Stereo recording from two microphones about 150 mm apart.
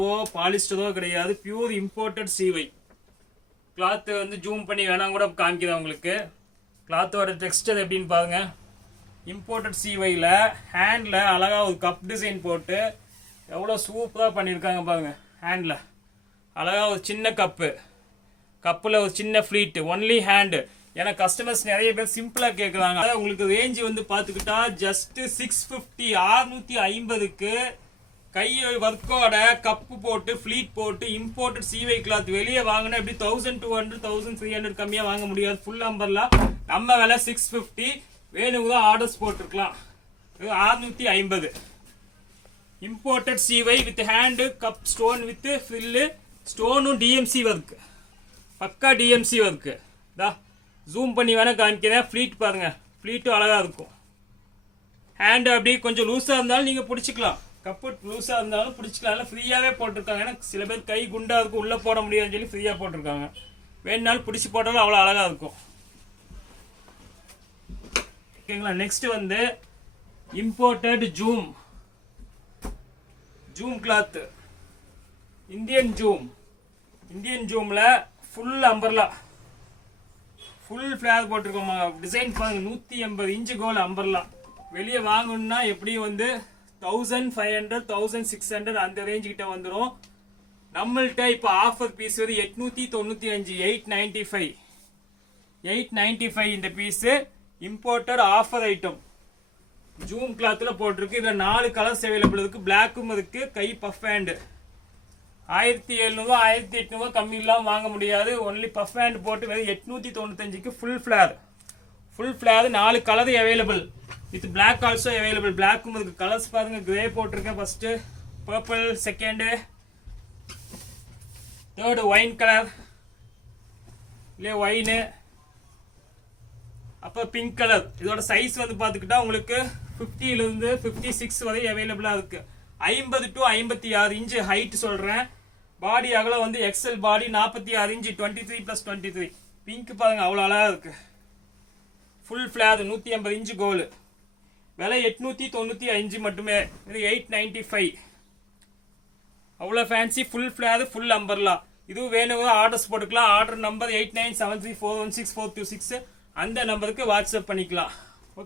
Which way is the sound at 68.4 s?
10° right (ahead or behind).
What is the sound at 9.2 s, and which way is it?
A man's voice, 25° right (ahead or behind).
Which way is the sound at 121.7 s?
30° left (ahead or behind).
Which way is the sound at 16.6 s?
Centre (ahead or behind).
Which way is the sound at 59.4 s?
25° right (ahead or behind).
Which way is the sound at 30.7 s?
15° right (ahead or behind).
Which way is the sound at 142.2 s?
Centre (ahead or behind).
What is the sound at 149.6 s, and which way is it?
A man's voice, 5° right (ahead or behind).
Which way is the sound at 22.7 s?
Centre (ahead or behind).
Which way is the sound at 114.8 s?
Centre (ahead or behind).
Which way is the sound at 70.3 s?
20° left (ahead or behind).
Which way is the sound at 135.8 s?
10° right (ahead or behind).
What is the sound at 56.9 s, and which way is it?
Speech, centre (ahead or behind).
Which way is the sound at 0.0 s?
10° right (ahead or behind).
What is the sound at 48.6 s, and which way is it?
Speech, 25° right (ahead or behind).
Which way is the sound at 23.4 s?
20° right (ahead or behind).